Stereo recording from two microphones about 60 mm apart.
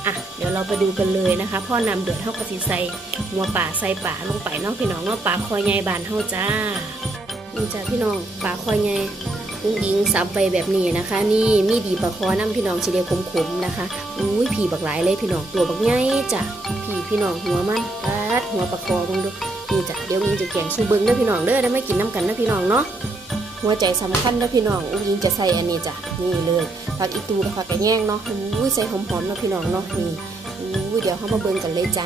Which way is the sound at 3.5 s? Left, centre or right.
Right.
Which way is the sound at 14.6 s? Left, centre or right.
Centre.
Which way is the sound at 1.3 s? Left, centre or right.
Right.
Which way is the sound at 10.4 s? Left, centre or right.
Centre.